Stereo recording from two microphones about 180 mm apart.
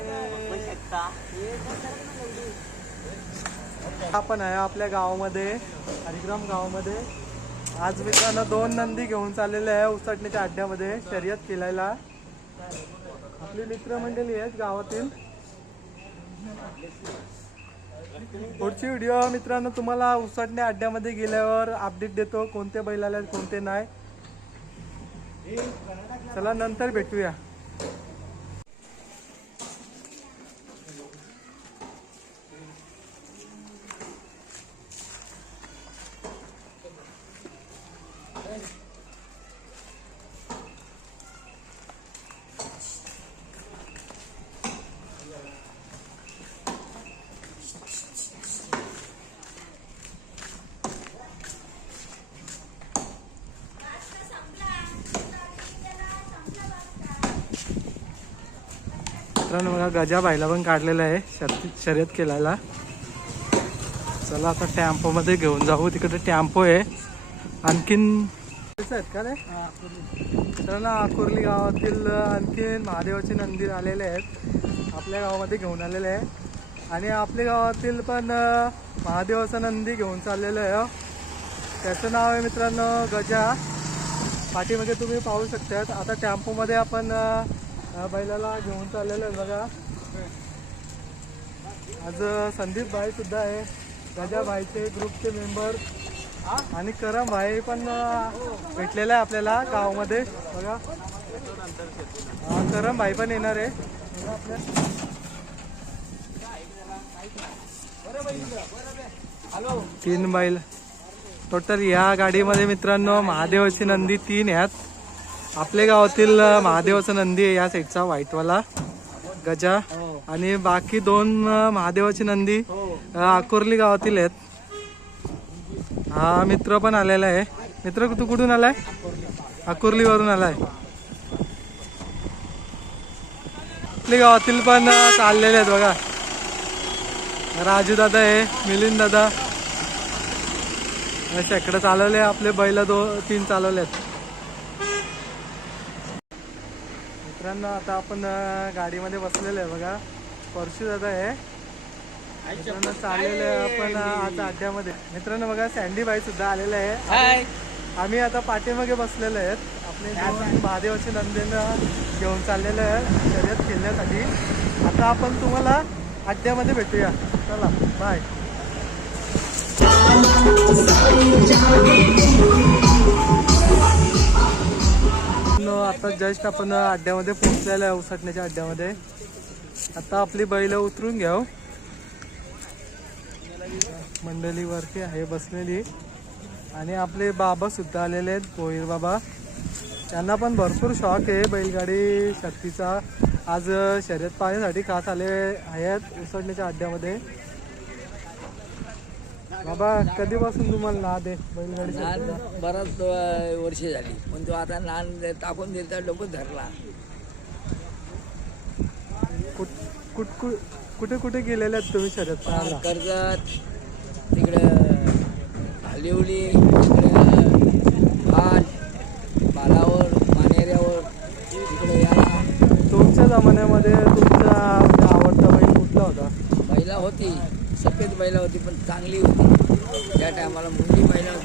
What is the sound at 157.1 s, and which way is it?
Speech, 30° left (ahead or behind).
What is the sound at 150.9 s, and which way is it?
Speech, 5° left (ahead or behind).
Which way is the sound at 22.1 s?
10° left (ahead or behind).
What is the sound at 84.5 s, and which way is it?
Speech, 10° left (ahead or behind).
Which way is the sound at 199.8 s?
15° left (ahead or behind).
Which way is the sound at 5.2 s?
10° left (ahead or behind).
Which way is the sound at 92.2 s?
10° left (ahead or behind).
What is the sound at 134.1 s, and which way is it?
Speech, 5° left (ahead or behind).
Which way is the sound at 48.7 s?
5° left (ahead or behind).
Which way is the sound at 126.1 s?
5° left (ahead or behind).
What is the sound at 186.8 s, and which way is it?
Speech, 10° left (ahead or behind).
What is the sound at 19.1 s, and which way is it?
Speech, 10° right (ahead or behind).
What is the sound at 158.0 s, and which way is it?
Speech, 5° left (ahead or behind).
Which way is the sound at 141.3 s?
10° left (ahead or behind).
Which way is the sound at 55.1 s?
15° left (ahead or behind).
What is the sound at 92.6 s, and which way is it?
Speech, 15° left (ahead or behind).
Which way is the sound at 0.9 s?
5° right (ahead or behind).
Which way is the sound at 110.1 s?
5° left (ahead or behind).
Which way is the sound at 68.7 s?
10° left (ahead or behind).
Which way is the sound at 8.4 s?
5° left (ahead or behind).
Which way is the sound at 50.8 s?
Centre (ahead or behind).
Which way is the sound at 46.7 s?
15° left (ahead or behind).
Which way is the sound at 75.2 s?
15° left (ahead or behind).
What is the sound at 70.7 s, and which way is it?
Speech, 10° left (ahead or behind).